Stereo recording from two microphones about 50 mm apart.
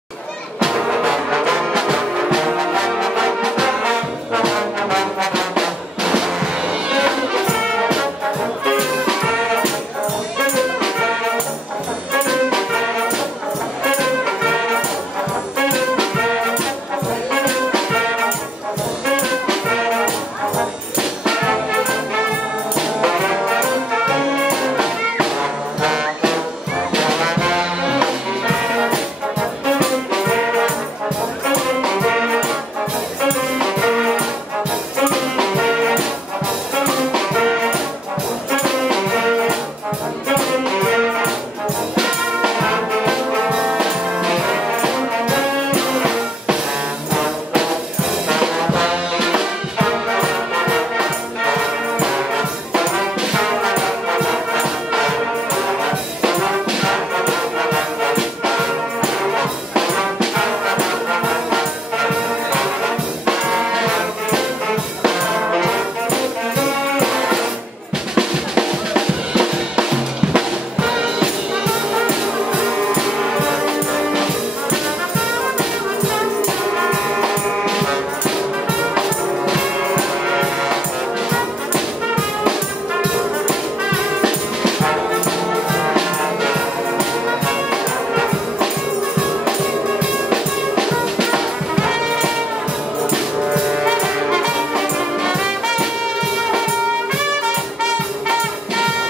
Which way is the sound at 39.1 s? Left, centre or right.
Right.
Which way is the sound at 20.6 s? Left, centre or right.
Centre.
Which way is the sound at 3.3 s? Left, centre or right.
Centre.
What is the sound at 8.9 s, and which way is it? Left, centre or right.
Music, centre.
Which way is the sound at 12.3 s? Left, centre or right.
Centre.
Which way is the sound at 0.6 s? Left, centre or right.
Centre.